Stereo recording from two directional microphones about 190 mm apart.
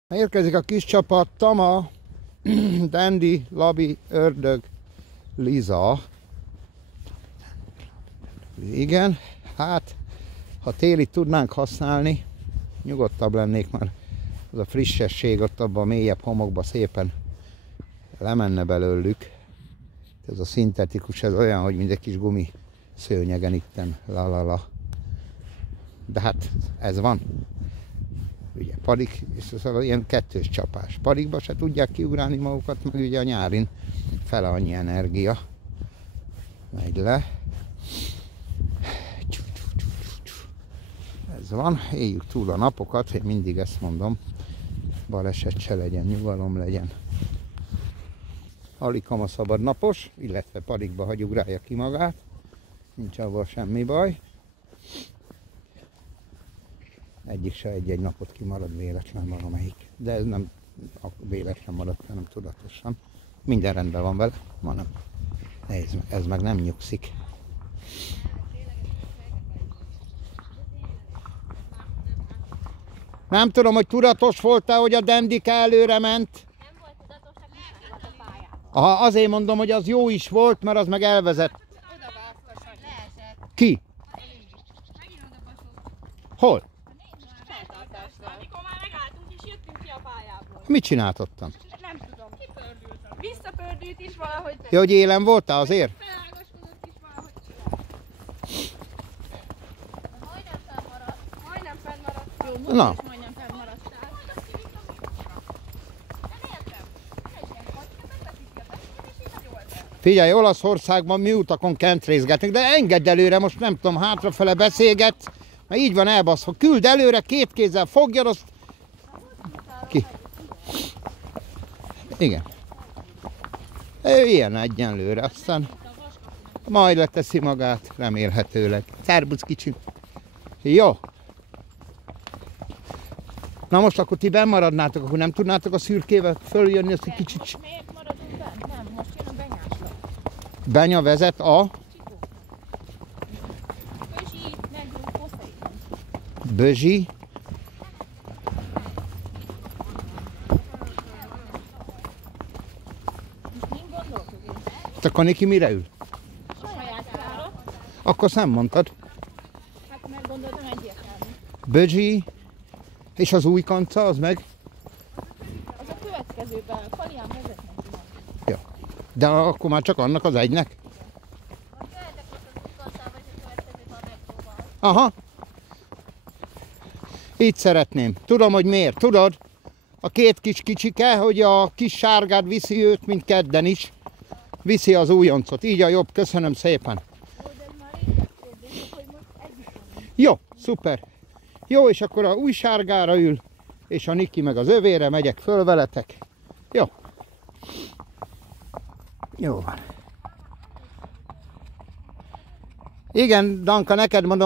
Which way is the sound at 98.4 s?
35° right (ahead or behind).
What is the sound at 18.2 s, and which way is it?
Speech, 30° right (ahead or behind).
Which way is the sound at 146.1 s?
40° right (ahead or behind).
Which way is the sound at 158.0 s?
45° right (ahead or behind).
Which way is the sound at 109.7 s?
40° right (ahead or behind).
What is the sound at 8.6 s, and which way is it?
Speech, 35° right (ahead or behind).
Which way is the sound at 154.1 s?
35° right (ahead or behind).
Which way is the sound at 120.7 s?
30° right (ahead or behind).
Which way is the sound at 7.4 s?
40° right (ahead or behind).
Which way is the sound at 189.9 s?
45° right (ahead or behind).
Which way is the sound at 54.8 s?
35° right (ahead or behind).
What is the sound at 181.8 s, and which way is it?
Speech, 35° right (ahead or behind).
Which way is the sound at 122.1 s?
35° right (ahead or behind).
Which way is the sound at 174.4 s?
40° right (ahead or behind).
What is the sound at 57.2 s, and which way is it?
Speech, 40° right (ahead or behind).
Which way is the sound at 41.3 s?
25° right (ahead or behind).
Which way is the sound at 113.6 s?
35° right (ahead or behind).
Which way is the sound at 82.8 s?
45° right (ahead or behind).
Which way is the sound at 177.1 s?
40° right (ahead or behind).